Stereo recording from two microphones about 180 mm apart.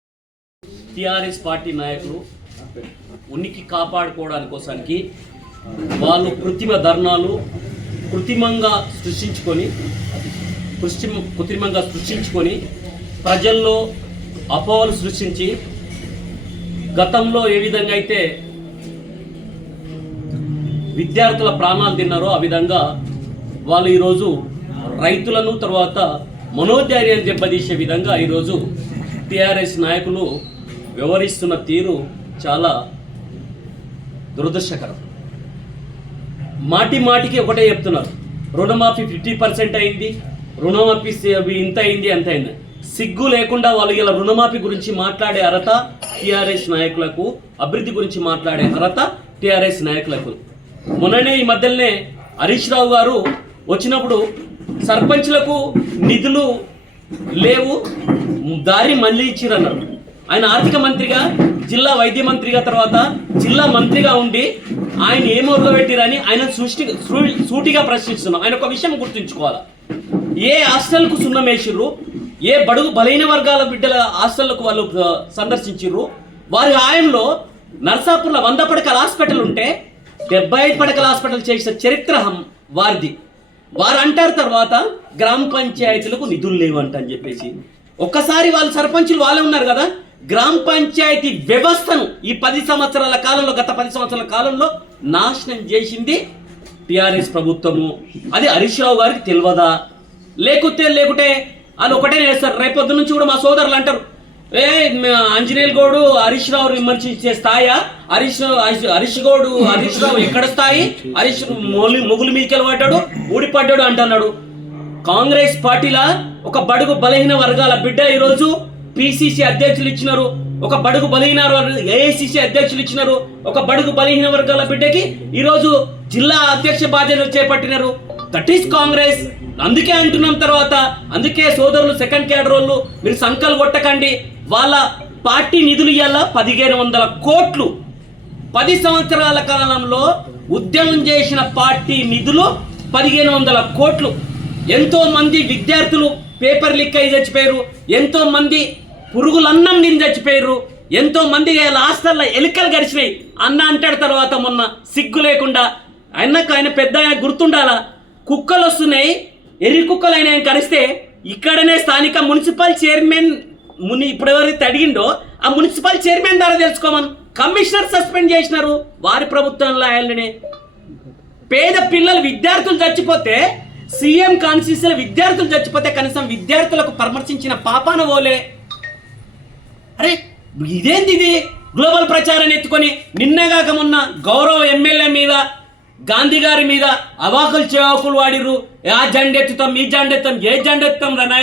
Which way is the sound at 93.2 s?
Centre (ahead or behind).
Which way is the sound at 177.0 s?
25° right (ahead or behind).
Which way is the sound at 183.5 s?
5° right (ahead or behind).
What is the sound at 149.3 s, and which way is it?
A man's voice, centre (ahead or behind).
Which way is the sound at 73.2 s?
25° right (ahead or behind).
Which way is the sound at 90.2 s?
25° right (ahead or behind).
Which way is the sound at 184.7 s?
Centre (ahead or behind).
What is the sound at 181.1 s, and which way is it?
A woman's voice, 25° right (ahead or behind).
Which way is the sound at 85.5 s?
25° right (ahead or behind).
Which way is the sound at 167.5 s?
Centre (ahead or behind).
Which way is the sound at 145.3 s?
Centre (ahead or behind).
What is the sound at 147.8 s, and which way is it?
Speech, 25° right (ahead or behind).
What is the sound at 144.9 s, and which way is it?
Speech, 25° right (ahead or behind).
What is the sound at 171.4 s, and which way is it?
Speech, centre (ahead or behind).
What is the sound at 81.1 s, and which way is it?
A man's voice, centre (ahead or behind).